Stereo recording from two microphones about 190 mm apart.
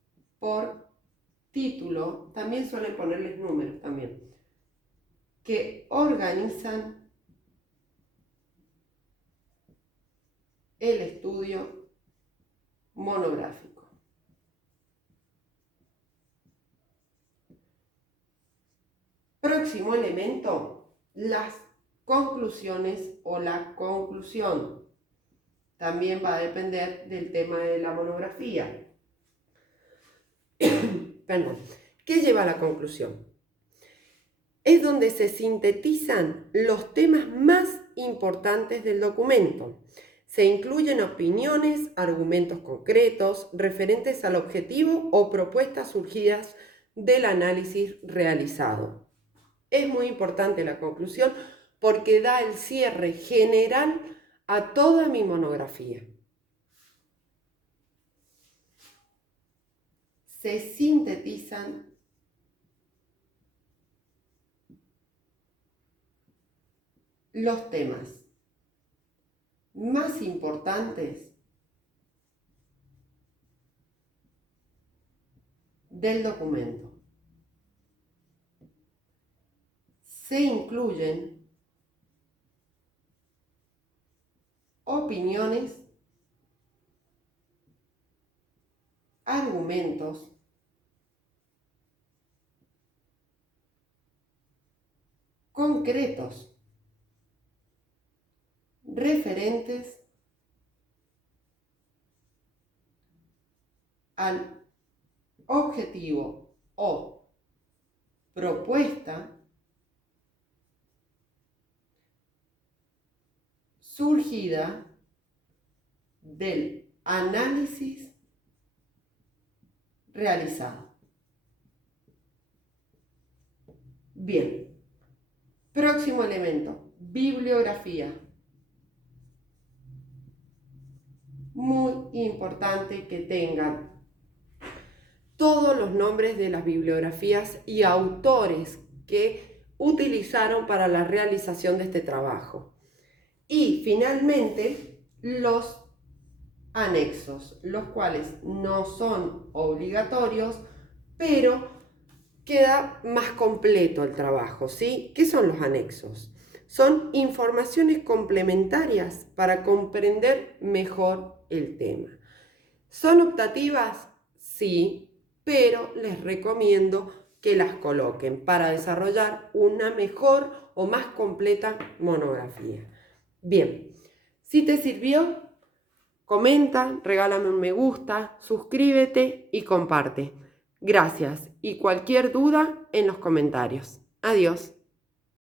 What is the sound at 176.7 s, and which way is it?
Speech, 15° right (ahead or behind).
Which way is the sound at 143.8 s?
55° right (ahead or behind).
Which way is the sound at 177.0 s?
5° left (ahead or behind).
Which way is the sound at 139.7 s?
60° right (ahead or behind).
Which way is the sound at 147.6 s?
45° right (ahead or behind).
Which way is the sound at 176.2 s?
30° right (ahead or behind).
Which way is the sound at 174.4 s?
50° right (ahead or behind).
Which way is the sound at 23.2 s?
45° right (ahead or behind).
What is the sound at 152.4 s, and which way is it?
A woman's voice, 55° right (ahead or behind).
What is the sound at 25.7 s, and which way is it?
Speech, 45° right (ahead or behind).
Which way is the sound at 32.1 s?
55° right (ahead or behind).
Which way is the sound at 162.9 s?
55° right (ahead or behind).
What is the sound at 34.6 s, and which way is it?
A woman's voice, 60° right (ahead or behind).